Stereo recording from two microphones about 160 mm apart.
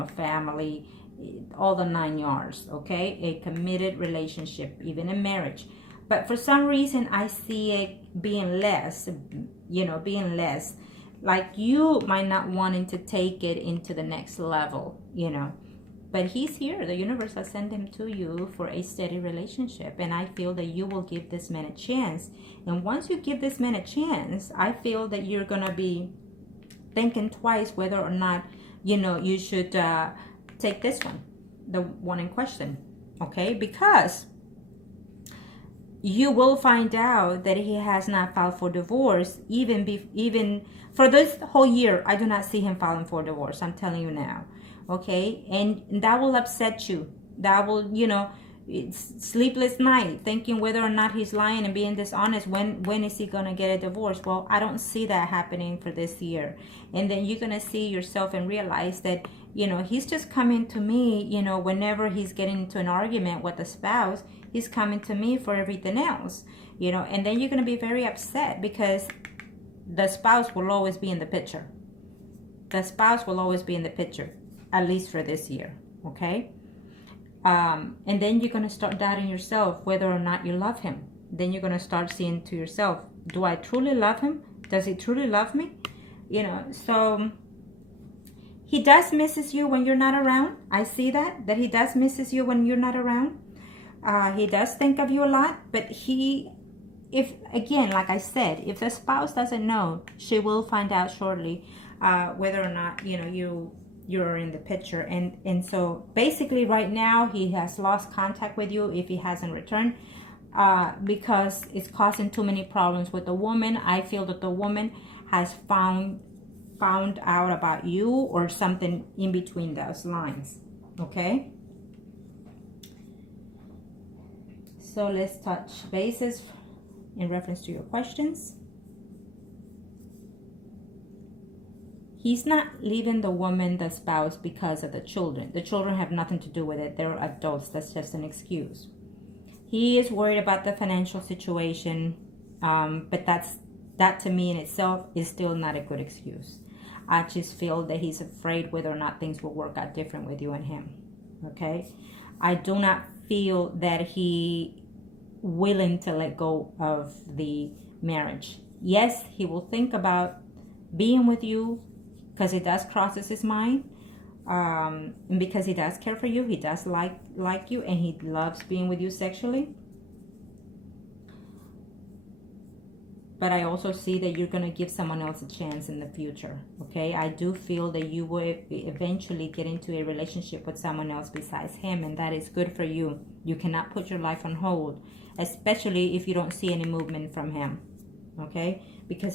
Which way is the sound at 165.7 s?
40° left (ahead or behind).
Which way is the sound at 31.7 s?
45° left (ahead or behind).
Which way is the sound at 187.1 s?
35° left (ahead or behind).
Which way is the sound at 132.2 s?
35° left (ahead or behind).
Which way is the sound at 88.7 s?
45° left (ahead or behind).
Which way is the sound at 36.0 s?
35° left (ahead or behind).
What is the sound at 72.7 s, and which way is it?
A woman's voice, 35° left (ahead or behind).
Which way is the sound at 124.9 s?
35° left (ahead or behind).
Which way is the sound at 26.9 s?
40° left (ahead or behind).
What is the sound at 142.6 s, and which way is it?
Speech, 35° left (ahead or behind).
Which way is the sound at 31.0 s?
15° left (ahead or behind).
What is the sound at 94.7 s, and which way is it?
A woman's voice, 35° left (ahead or behind).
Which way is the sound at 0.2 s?
40° left (ahead or behind).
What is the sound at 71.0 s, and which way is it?
A woman's voice, 40° left (ahead or behind).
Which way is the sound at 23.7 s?
35° left (ahead or behind).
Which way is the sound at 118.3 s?
35° left (ahead or behind).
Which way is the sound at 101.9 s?
45° left (ahead or behind).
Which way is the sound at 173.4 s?
35° left (ahead or behind).